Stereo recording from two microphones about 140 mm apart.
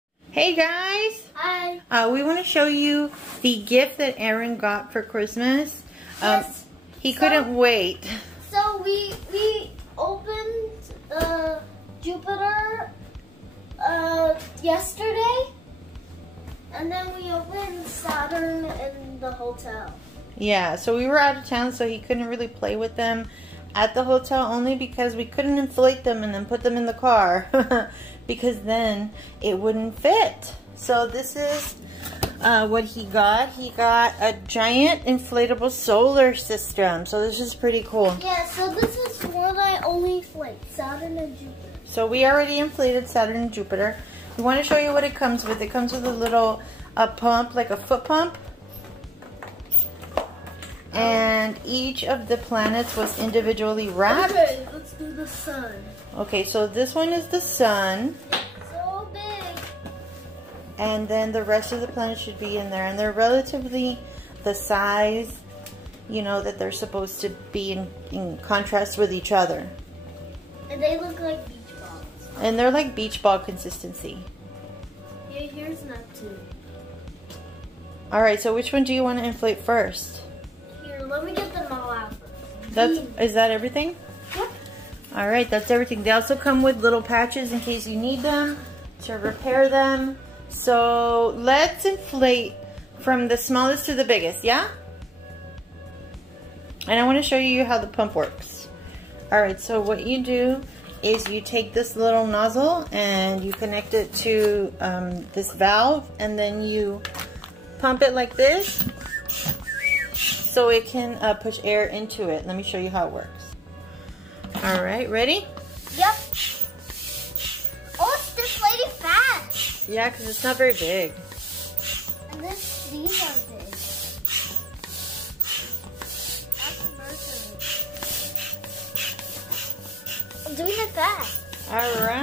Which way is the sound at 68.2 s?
20° right (ahead or behind).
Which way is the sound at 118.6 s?
10° right (ahead or behind).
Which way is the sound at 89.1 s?
20° right (ahead or behind).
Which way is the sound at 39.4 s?
55° left (ahead or behind).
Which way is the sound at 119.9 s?
10° right (ahead or behind).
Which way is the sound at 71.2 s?
Centre (ahead or behind).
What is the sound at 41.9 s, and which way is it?
A woman's voice, 10° right (ahead or behind).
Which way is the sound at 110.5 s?
15° right (ahead or behind).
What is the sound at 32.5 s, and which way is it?
A woman's voice, 25° right (ahead or behind).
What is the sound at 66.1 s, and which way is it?
Speech, 15° right (ahead or behind).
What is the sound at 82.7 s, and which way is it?
Speech, 10° right (ahead or behind).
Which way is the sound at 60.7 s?
15° right (ahead or behind).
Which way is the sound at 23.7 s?
15° right (ahead or behind).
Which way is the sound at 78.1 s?
5° right (ahead or behind).